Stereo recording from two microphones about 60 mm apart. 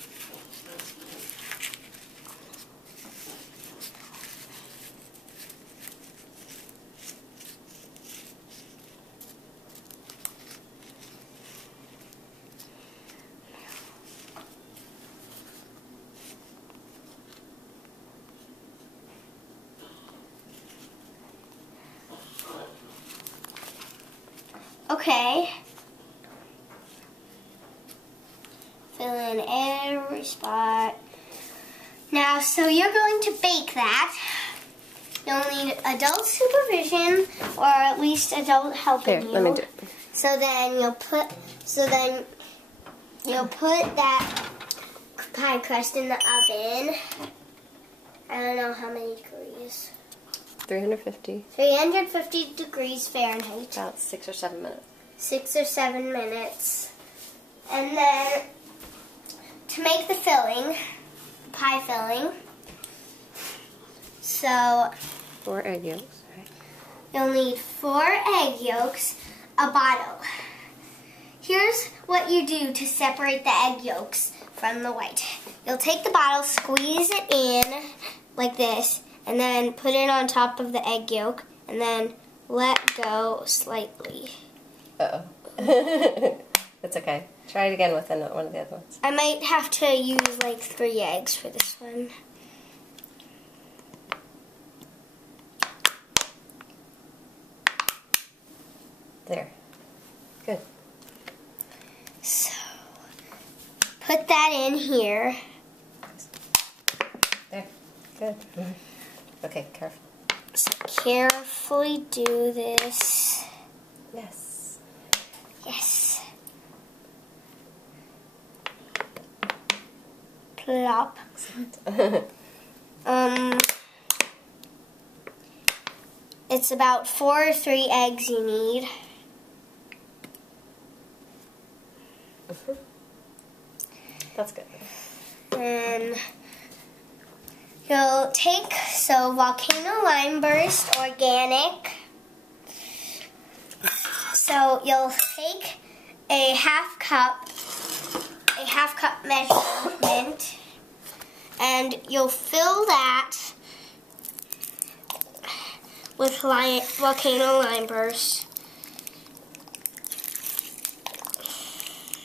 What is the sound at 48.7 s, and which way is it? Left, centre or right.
Speech, right.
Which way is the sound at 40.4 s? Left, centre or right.
Right.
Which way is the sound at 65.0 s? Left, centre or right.
Centre.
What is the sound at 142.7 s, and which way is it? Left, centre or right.
Owl, centre.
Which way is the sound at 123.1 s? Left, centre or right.
Centre.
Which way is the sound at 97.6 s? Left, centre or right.
Centre.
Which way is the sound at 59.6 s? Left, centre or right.
Left.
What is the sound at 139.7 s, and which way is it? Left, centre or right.
A child's voice, centre.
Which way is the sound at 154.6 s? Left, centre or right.
Centre.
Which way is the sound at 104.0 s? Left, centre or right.
Centre.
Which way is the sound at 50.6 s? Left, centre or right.
Centre.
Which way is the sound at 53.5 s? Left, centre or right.
Centre.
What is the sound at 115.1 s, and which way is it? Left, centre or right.
Finger snapping, centre.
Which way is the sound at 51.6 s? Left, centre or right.
Right.